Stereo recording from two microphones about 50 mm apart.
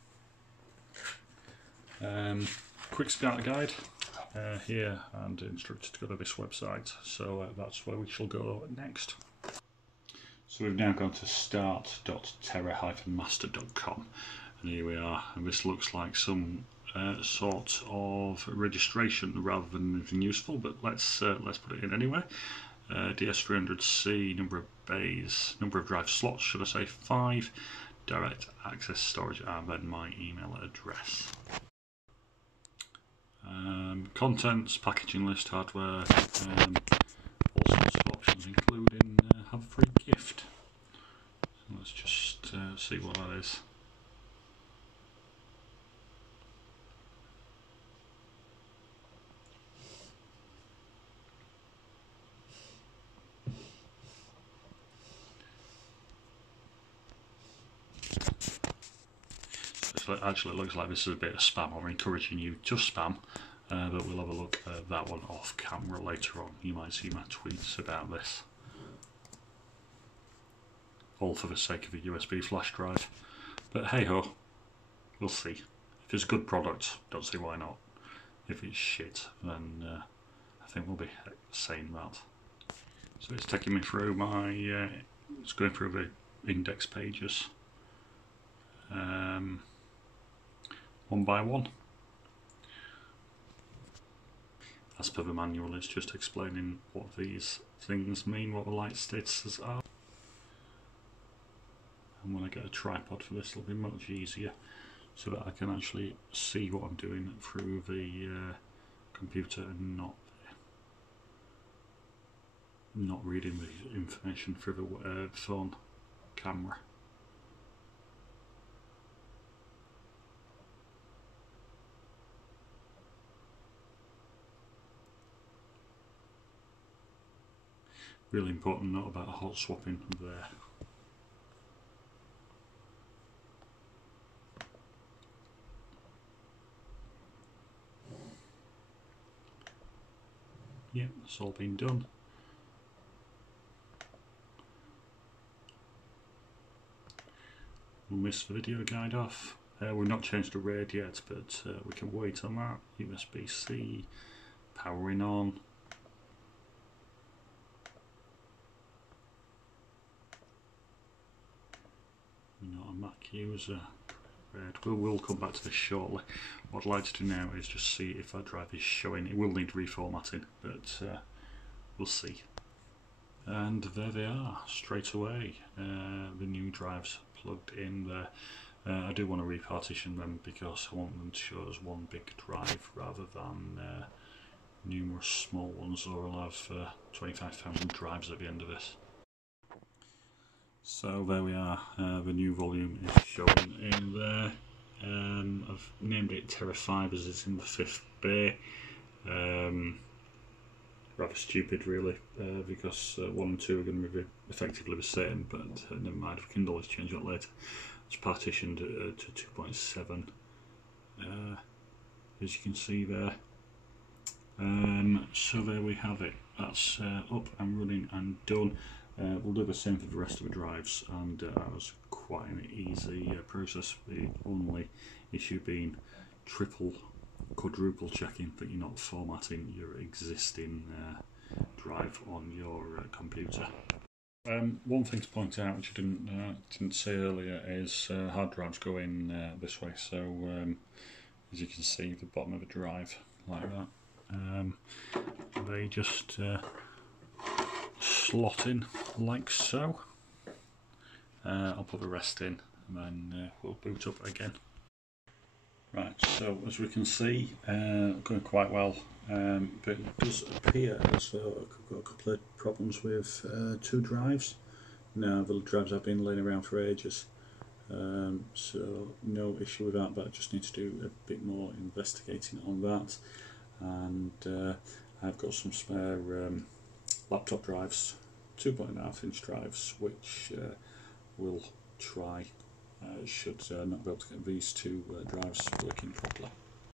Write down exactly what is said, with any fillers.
Um, quick starter guide uh, here, and instructed to go to this website, so uh, that's where we shall go next. So we've now gone to start dot terra dash master dot com, and here we are, and this looks like some uh, sort of registration rather than anything useful, but let's uh, let's put it in anyway. Uh, D S three hundred C, number of bays, number of drive slots, should I say five, direct access storage, and then my email address. Um, contents, packaging list, hardware, um, all sorts of options, including uh, have a free gift. So let's just uh, see what that is. So it actually looks like this is a bit of spam. I'm encouraging you to spam, uh, but we'll have a look at that one off camera later on. You might see my tweets about this. All for the sake of a U S B flash drive. But hey ho, we'll see. If it's a good product, don't see why not. If it's shit, then uh, I think we'll be saying that. So it's taking me through my, uh, it's going through the index pages. Um, one by one. As per the manual, it's just explaining what these things mean, what the light statuses are. And when I get a tripod for this, it'll be much easier, so that I can actually see what I'm doing through the uh, computer and not not reading the information through the uh, phone camera. Really important note about hot swapping there. Yeah, that's all been done. We'll miss the video guide off. Uh, we've not changed the RAID yet, but uh, we can wait on that. U S B C, powering on. We're not a Mac user. RAID. We'll, we'll come back to this shortly. What I'd like to do now is just see if our drive is showing. It will need reformatting, but uh, we'll see. And there they are, straight away. Uh, the new drives plugged in there. Uh, I do want to repartition them because I want them to show as one big drive rather than uh, numerous small ones, or I'll have uh, twenty-five thousand drives at the end of this. So there we are, uh, the new volume is showing in there. Um, I've named it Terra five as it's in the fifth bay. Um, rather stupid really, uh, because uh, one and two are going to be effectively the same, but uh, never mind, we can always change that later. It's partitioned uh, to two point seven, uh, as you can see there. Um, so there we have it, that's uh, up and running and done. Uh, we'll do the same for the rest of the drives, and uh, that was quite an easy uh, process. The only issue being triple, quadruple checking that you're not formatting your existing uh, drive on your uh, computer. Um, one thing to point out, which I didn't uh, didn't say earlier, is uh, hard drives go in uh, this way. So um, as you can see, the bottom of a drive like that, um, they just uh, slot in like so. Uh, I'll put the rest in and then uh, we'll boot up again. Right, so as we can see, uh, going quite well, um, but it does appear as though I've got a couple of problems with uh, two drives. Now the drives have been laying around for ages, um, so no issue with that, but I just need to do a bit more investigating on that. And uh, I've got some spare um, laptop drives, two point five inch drives, which uh, we'll try. Uh, should uh, not be able to get these two uh, drives working properly.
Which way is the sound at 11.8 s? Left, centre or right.
Left.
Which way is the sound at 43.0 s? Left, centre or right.
Centre.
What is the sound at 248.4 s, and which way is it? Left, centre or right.
Speech, left.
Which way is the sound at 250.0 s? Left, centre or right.
Left.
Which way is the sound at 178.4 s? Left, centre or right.
Centre.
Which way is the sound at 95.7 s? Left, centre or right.
Centre.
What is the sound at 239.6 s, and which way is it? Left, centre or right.
Speech, centre.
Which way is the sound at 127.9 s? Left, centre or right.
Centre.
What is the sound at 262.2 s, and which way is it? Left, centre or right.
Speech, left.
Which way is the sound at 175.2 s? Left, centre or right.
Centre.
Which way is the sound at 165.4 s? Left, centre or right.
Centre.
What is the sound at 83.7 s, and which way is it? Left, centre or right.
Speech, centre.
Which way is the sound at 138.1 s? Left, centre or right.
Centre.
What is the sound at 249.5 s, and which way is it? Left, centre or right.
Speech, left.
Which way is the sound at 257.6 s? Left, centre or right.
Left.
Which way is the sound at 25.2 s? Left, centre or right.
Left.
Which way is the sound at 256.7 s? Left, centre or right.
Left.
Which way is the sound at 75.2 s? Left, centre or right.
Centre.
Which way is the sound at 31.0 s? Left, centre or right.
Left.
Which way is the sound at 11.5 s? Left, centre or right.
Centre.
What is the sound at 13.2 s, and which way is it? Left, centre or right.
Speech, left.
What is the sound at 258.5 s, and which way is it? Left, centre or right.
Speech, centre.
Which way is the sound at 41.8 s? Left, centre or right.
Centre.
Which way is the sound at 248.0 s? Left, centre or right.
Left.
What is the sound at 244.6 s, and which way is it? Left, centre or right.
Speech, left.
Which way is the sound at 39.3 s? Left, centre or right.
Left.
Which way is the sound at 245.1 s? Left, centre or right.
Centre.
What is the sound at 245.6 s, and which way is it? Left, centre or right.
Speech, left.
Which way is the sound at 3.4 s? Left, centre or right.
Centre.